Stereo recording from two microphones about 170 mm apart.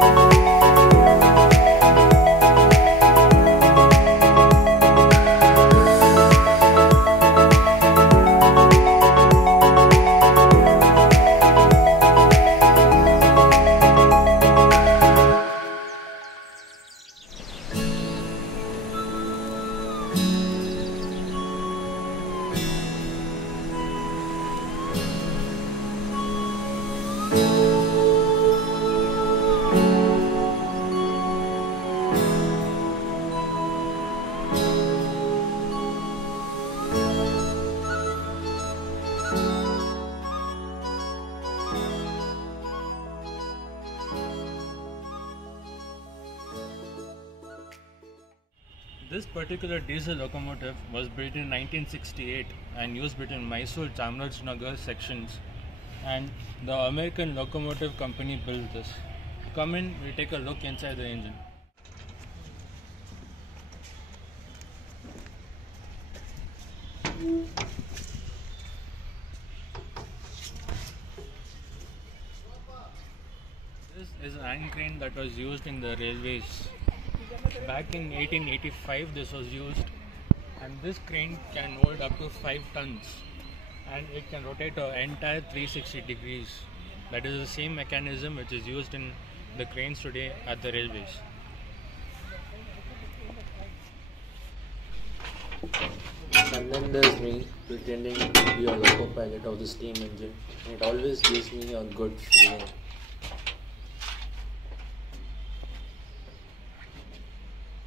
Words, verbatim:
This particular diesel locomotive was built in nineteen sixty-eight and used between Mysore Chamarajanagar sections, and the American Locomotive Company built this. Come in, we take a look inside the engine. This is an iron crane that was used in the railways. Back in eighteen eighty-five this was used, and this crane can hold up to five tons and it can rotate an entire three hundred sixty degrees. That is the same mechanism which is used in the cranes today at the railways. And then there's me pretending to be a loco pilot of the steam engine. It always gives me a good feeling.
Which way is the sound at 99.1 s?
Centre (ahead or behind).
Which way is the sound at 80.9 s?
35° left (ahead or behind).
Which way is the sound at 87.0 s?
30° left (ahead or behind).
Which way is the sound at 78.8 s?
30° left (ahead or behind).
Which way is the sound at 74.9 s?
30° left (ahead or behind).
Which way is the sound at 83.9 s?
25° left (ahead or behind).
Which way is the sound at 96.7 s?
Centre (ahead or behind).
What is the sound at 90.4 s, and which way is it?
Speech, 30° left (ahead or behind).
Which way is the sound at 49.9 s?
25° left (ahead or behind).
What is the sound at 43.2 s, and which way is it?
Music, centre (ahead or behind).